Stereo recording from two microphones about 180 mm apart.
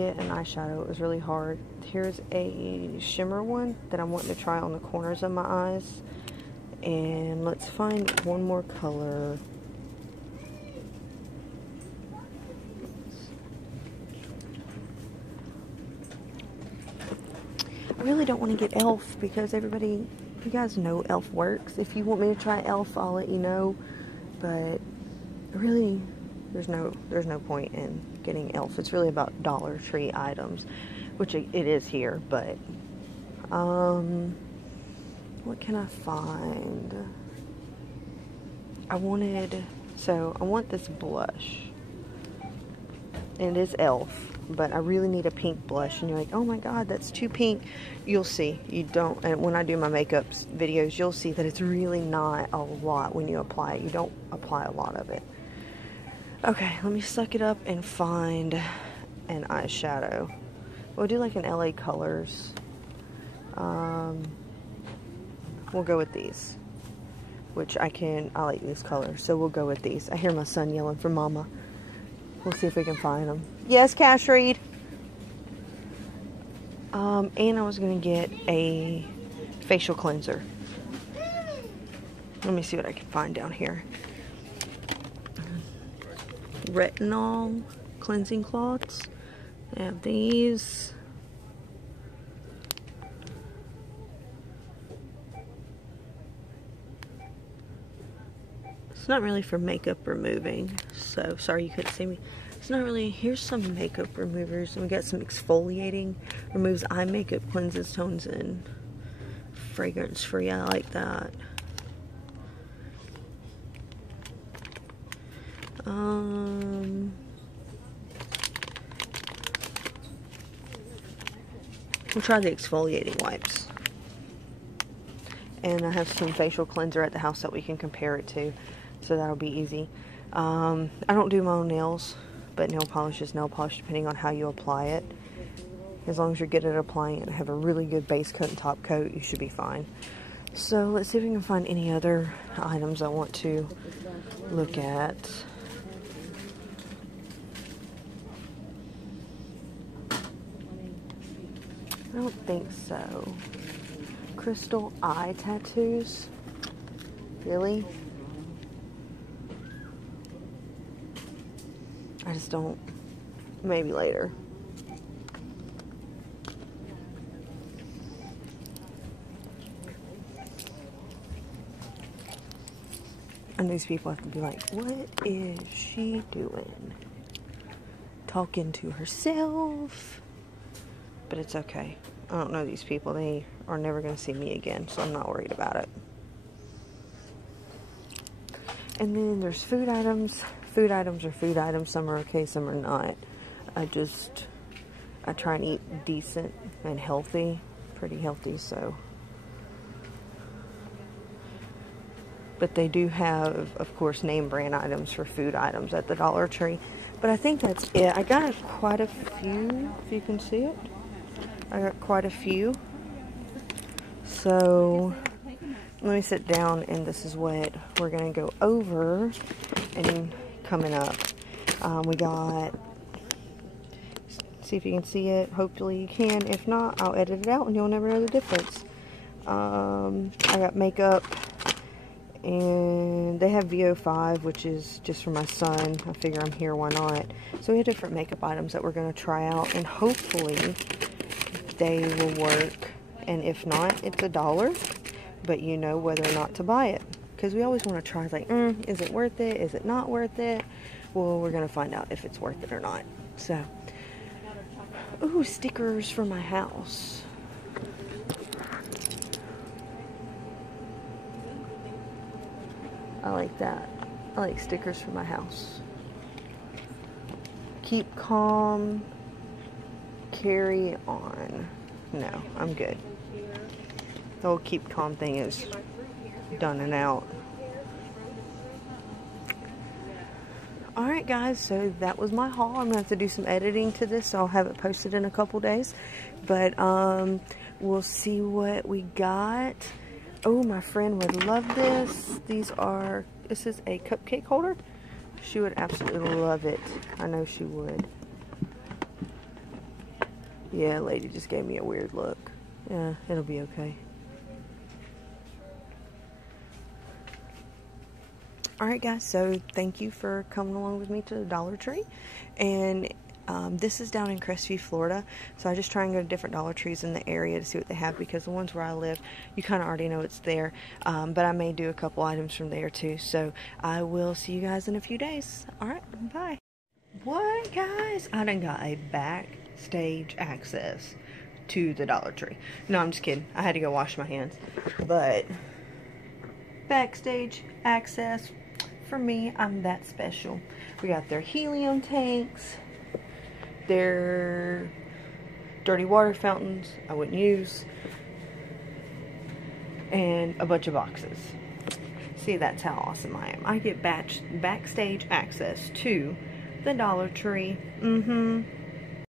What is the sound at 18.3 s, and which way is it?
Speech, 25° left (ahead or behind).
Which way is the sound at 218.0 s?
15° left (ahead or behind).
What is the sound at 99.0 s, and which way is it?
Speech, 10° left (ahead or behind).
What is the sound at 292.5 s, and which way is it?
Speech, 10° left (ahead or behind).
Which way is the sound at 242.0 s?
55° right (ahead or behind).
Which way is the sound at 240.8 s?
45° right (ahead or behind).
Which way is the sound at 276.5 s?
5° left (ahead or behind).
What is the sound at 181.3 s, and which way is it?
Speech, centre (ahead or behind).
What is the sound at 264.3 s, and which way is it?
Speech, 20° left (ahead or behind).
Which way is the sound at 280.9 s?
5° left (ahead or behind).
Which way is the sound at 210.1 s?
35° left (ahead or behind).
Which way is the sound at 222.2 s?
15° left (ahead or behind).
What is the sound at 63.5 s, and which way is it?
A woman's voice, 5° right (ahead or behind).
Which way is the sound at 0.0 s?
15° left (ahead or behind).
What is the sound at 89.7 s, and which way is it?
Speech, 5° left (ahead or behind).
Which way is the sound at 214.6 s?
5° left (ahead or behind).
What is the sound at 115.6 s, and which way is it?
Speech, centre (ahead or behind).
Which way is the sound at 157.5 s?
20° left (ahead or behind).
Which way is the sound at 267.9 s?
25° left (ahead or behind).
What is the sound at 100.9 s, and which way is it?
Speech, 10° right (ahead or behind).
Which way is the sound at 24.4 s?
20° left (ahead or behind).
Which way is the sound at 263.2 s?
15° left (ahead or behind).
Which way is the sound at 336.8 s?
5° left (ahead or behind).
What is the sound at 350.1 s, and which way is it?
Speech, 10° left (ahead or behind).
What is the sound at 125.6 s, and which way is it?
Speech, centre (ahead or behind).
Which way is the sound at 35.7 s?
15° left (ahead or behind).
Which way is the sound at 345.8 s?
15° left (ahead or behind).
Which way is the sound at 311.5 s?
10° left (ahead or behind).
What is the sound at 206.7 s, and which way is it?
Speech, 15° left (ahead or behind).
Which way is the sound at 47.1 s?
Centre (ahead or behind).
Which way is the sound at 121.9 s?
5° left (ahead or behind).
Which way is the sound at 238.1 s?
5° right (ahead or behind).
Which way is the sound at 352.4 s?
5° left (ahead or behind).